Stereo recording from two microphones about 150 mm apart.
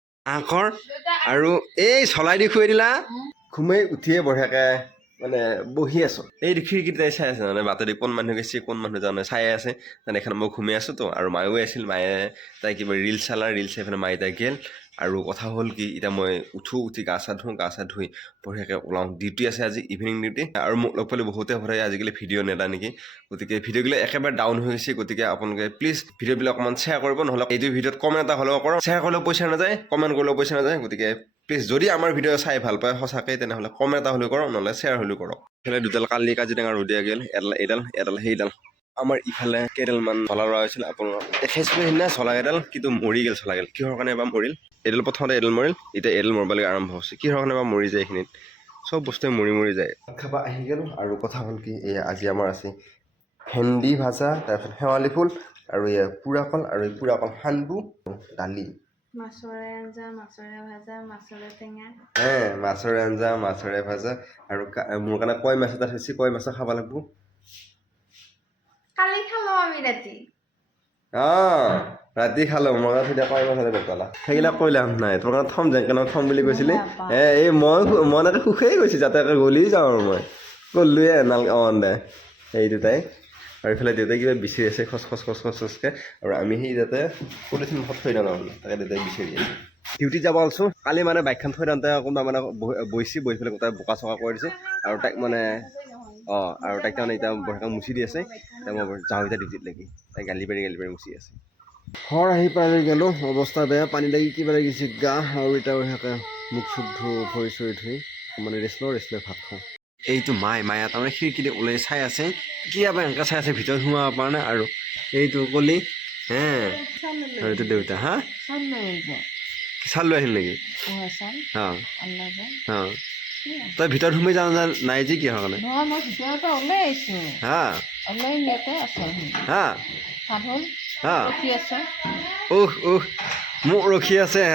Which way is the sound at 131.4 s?
40° left (ahead or behind).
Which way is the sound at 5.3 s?
30° left (ahead or behind).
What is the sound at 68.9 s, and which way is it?
Speech, 25° left (ahead or behind).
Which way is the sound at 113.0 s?
Centre (ahead or behind).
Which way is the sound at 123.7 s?
Centre (ahead or behind).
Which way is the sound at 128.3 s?
30° left (ahead or behind).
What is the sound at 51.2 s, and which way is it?
Speech, 10° left (ahead or behind).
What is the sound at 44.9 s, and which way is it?
Speech, 5° left (ahead or behind).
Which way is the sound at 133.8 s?
Centre (ahead or behind).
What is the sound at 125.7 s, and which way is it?
Owl, 30° left (ahead or behind).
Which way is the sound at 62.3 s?
5° left (ahead or behind).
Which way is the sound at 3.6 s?
15° left (ahead or behind).